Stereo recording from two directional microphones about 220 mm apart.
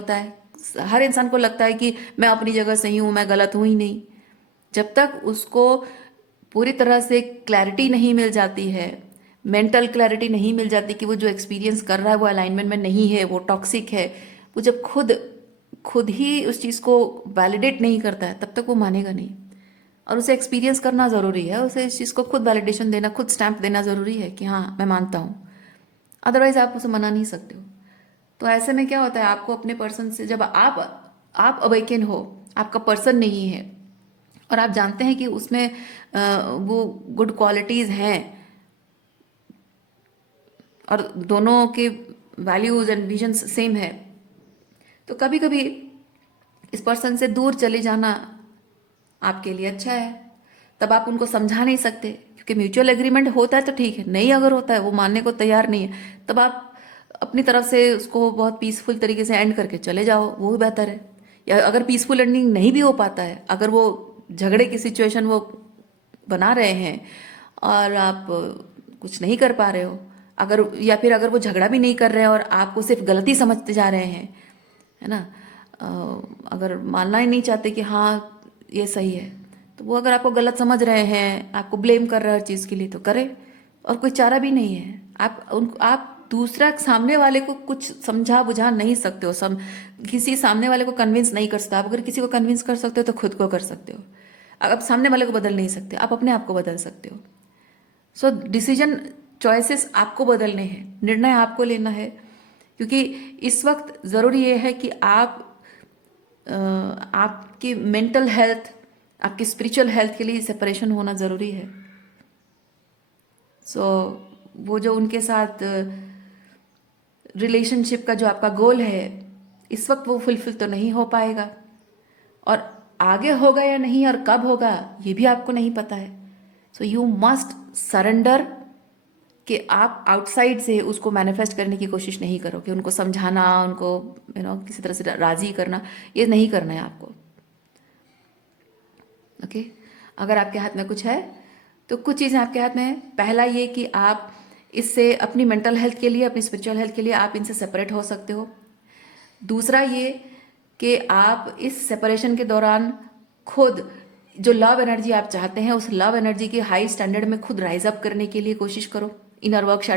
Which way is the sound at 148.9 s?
40° right (ahead or behind).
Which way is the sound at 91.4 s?
35° right (ahead or behind).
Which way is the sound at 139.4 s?
40° right (ahead or behind).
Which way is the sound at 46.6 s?
40° right (ahead or behind).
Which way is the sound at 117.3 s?
40° right (ahead or behind).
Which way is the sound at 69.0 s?
35° right (ahead or behind).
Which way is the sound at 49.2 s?
45° right (ahead or behind).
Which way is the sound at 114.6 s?
40° right (ahead or behind).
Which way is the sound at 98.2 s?
40° right (ahead or behind).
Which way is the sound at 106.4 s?
35° right (ahead or behind).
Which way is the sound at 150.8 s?
40° right (ahead or behind).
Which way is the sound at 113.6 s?
35° right (ahead or behind).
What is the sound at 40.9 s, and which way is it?
A woman's voice, 40° right (ahead or behind).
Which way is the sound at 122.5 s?
35° right (ahead or behind).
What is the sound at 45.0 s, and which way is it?
A woman's voice, 40° right (ahead or behind).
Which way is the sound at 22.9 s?
40° right (ahead or behind).